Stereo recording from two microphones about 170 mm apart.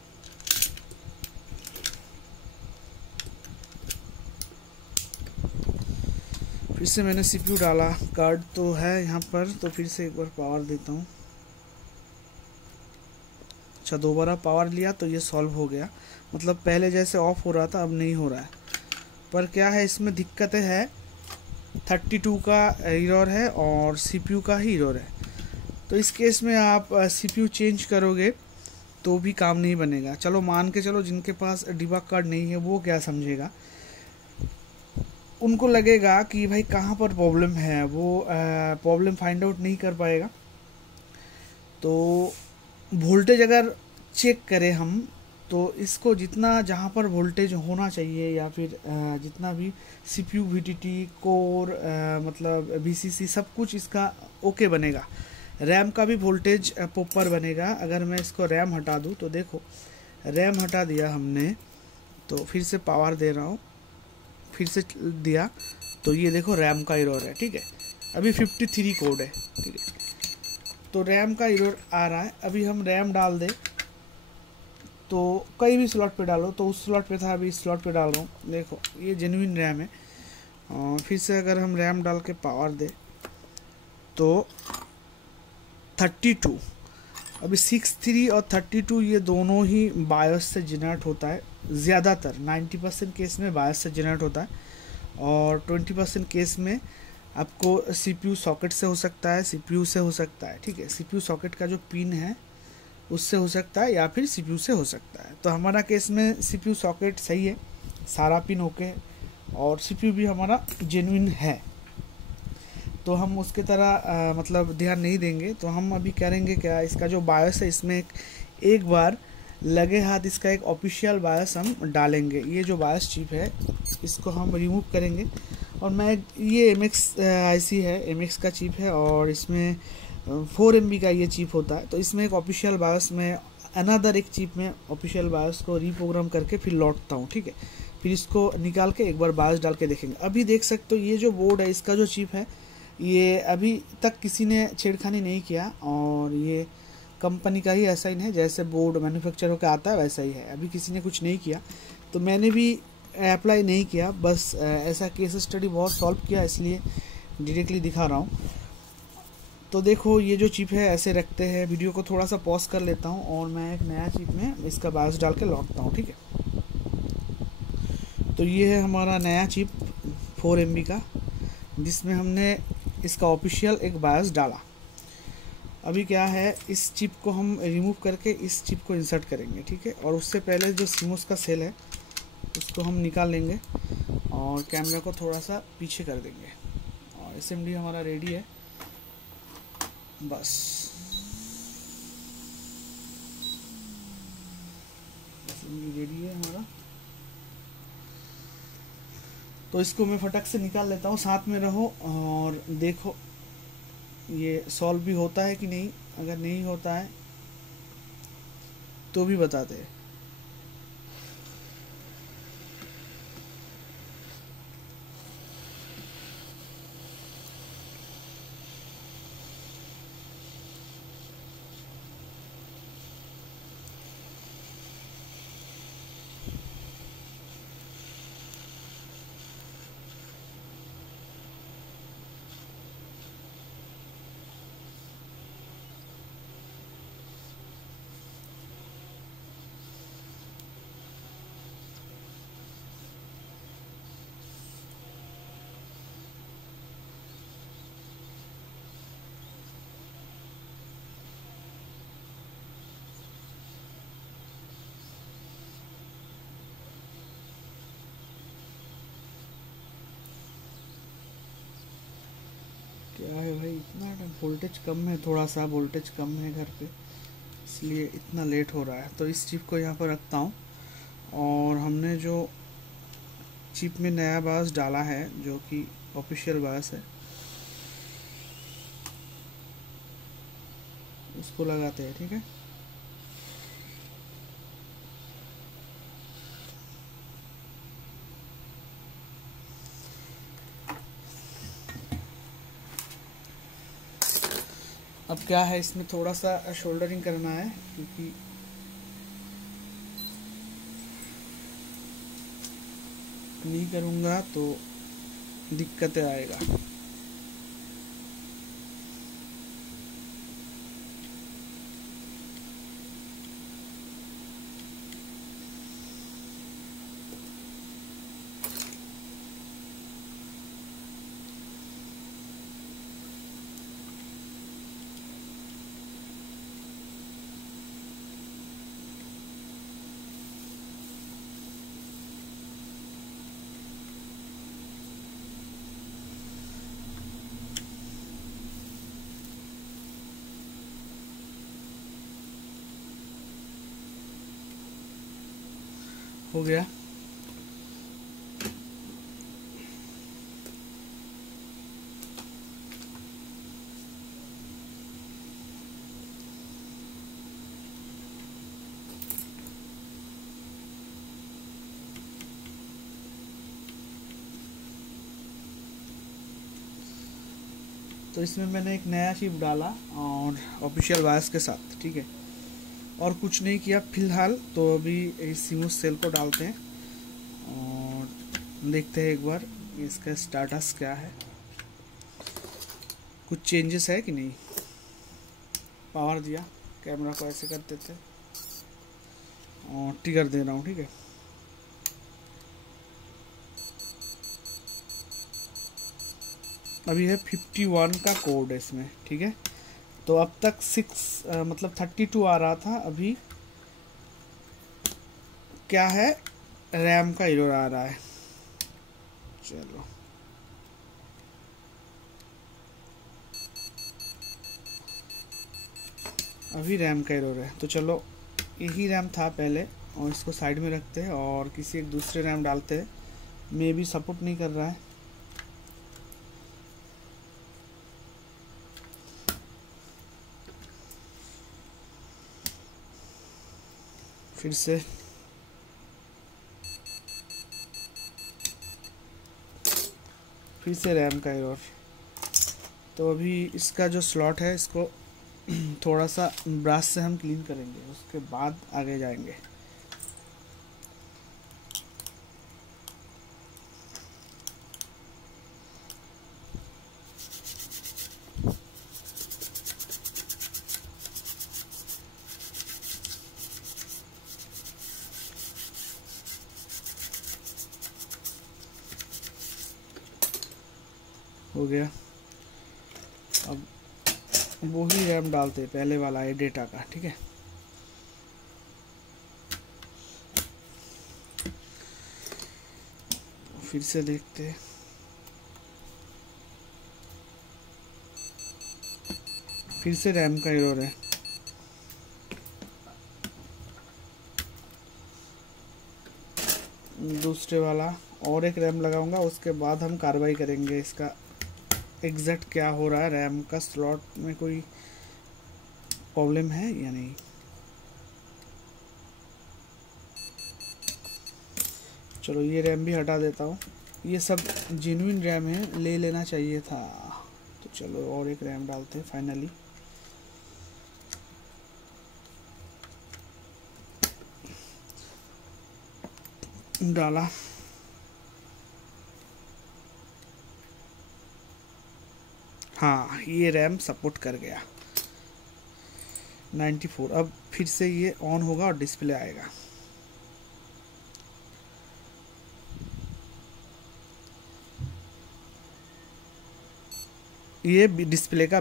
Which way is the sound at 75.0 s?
30° left (ahead or behind).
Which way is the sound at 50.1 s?
50° left (ahead or behind).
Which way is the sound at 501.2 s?
60° left (ahead or behind).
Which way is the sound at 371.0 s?
55° left (ahead or behind).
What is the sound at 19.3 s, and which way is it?
Speech, 65° left (ahead or behind).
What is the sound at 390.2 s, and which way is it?
Speech, 60° left (ahead or behind).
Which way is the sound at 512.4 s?
45° left (ahead or behind).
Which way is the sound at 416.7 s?
50° left (ahead or behind).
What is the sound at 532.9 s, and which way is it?
Speech, 65° left (ahead or behind).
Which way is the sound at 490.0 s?
60° left (ahead or behind).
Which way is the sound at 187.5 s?
45° left (ahead or behind).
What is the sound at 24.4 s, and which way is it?
Speech, 65° left (ahead or behind).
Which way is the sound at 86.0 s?
55° left (ahead or behind).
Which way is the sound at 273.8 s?
60° left (ahead or behind).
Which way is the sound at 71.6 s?
55° left (ahead or behind).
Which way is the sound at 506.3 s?
55° left (ahead or behind).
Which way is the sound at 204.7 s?
40° left (ahead or behind).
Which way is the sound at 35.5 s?
55° left (ahead or behind).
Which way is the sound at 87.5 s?
55° left (ahead or behind).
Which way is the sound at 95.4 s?
55° left (ahead or behind).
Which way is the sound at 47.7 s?
40° left (ahead or behind).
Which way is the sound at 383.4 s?
50° left (ahead or behind).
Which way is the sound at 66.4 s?
45° left (ahead or behind).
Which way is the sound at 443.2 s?
45° left (ahead or behind).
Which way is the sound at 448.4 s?
40° left (ahead or behind).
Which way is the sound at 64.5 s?
65° left (ahead or behind).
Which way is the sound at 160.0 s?
40° left (ahead or behind).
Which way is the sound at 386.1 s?
40° left (ahead or behind).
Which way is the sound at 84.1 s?
65° left (ahead or behind).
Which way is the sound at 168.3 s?
45° left (ahead or behind).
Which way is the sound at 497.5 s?
40° left (ahead or behind).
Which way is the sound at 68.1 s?
60° left (ahead or behind).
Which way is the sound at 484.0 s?
60° left (ahead or behind).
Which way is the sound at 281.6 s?
55° left (ahead or behind).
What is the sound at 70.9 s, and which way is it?
Speech, 50° left (ahead or behind).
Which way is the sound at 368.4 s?
55° left (ahead or behind).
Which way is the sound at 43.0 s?
55° left (ahead or behind).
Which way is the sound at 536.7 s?
60° left (ahead or behind).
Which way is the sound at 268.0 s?
50° left (ahead or behind).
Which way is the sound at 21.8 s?
40° left (ahead or behind).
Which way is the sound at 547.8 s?
60° left (ahead or behind).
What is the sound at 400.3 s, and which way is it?
Speech, 40° left (ahead or behind).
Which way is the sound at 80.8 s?
65° left (ahead or behind).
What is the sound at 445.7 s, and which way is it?
Speech, 45° left (ahead or behind).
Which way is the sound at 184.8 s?
60° left (ahead or behind).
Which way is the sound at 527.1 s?
60° left (ahead or behind).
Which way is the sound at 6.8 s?
65° left (ahead or behind).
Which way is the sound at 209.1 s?
60° left (ahead or behind).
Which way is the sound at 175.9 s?
45° left (ahead or behind).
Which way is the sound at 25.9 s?
55° left (ahead or behind).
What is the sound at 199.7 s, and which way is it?
Speech, 50° left (ahead or behind).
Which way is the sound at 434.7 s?
40° left (ahead or behind).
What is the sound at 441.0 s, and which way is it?
Speech, 45° left (ahead or behind).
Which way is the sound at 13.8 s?
60° left (ahead or behind).